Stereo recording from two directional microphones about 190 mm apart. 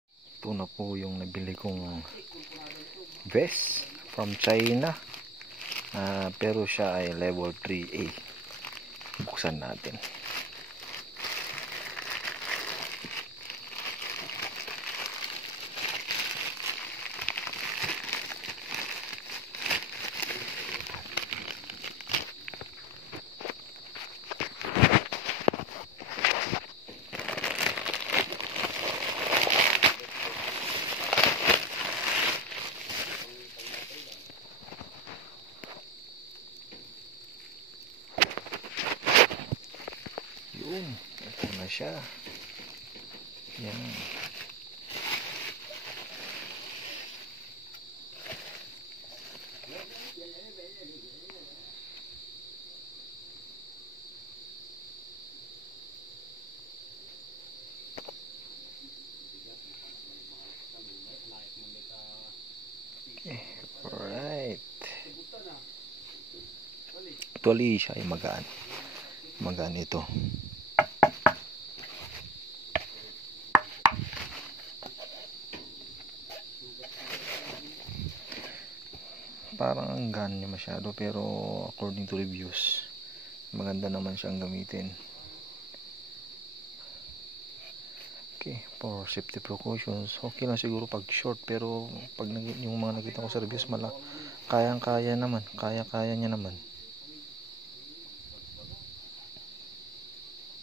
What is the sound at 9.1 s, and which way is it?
Speech, 5° right (ahead or behind).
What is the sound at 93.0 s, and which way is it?
Speech, 15° right (ahead or behind).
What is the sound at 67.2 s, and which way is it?
Speech, 10° right (ahead or behind).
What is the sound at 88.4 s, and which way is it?
Speech, 15° right (ahead or behind).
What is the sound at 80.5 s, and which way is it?
Speech, 5° right (ahead or behind).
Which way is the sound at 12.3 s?
5° left (ahead or behind).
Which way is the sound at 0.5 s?
5° right (ahead or behind).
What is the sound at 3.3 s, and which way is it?
Speech, 10° right (ahead or behind).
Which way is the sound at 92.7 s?
5° right (ahead or behind).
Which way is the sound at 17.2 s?
5° left (ahead or behind).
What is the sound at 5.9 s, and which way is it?
Speech, 5° right (ahead or behind).